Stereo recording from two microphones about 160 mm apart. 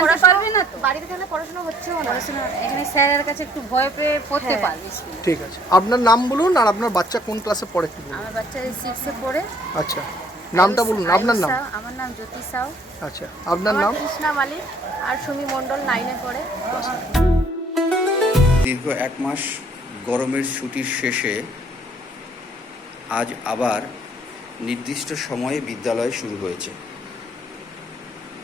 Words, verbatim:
ওরা পারবে না তো, বাড়িতে থাকলে পড়াশোনা হচ্ছেও না, পড়াশোনা এখানে স্যারের কাছে একটু ভয় পেয়ে পড়তে পারবে। ঠিক আছে, আপনার নাম বলুন আর আপনার বাচ্চা কোন ক্লাসে পড়ে? কি বলুন? আমার বাচ্চা সিক্সে পড়ে। আচ্ছা, নামটা বলুন। আপনার নাম? আমার নাম জ্যোতি সাউ। আচ্ছা, আপনার নাম? কৃষ্ণা মালিক। আর সুমি মণ্ডল নাইনে পড়ে। দীর্ঘ এক মাস গরমের ছুটির শেষে আজ আবার নির্দিষ্ট সময়ে বিদ্যালয় শুরু হয়েছে।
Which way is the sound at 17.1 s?
Centre (ahead or behind).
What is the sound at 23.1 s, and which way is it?
A man's voice, 10° right (ahead or behind).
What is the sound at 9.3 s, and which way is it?
Speech, 20° left (ahead or behind).